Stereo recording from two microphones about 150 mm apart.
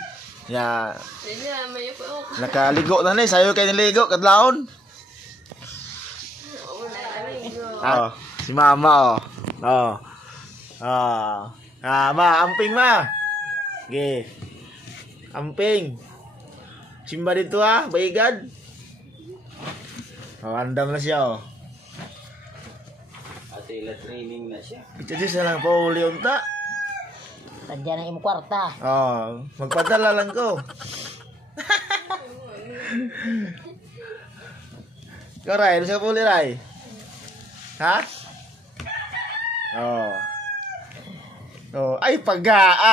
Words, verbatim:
Ya. Nakaligo na ni, sayo kay niligo kadlawon. Ah, si mama oh. Oh. Ah. Ah, ma, amping ma. Ge. Amping. Simba dito ah, baigad. Oh, andam na siya oh. Atila training na siya. Jadi sa lang pauli unta. Tadya na imo kwarta. Oh, magpadala lang ko. Karay, sa pauli ray. Ha? Oh. Oh, ay pagaan.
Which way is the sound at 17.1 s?
10° right (ahead or behind).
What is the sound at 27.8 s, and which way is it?
Speech, 30° right (ahead or behind).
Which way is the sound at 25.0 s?
15° right (ahead or behind).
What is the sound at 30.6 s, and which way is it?
A man's voice, centre (ahead or behind).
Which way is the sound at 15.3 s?
5° right (ahead or behind).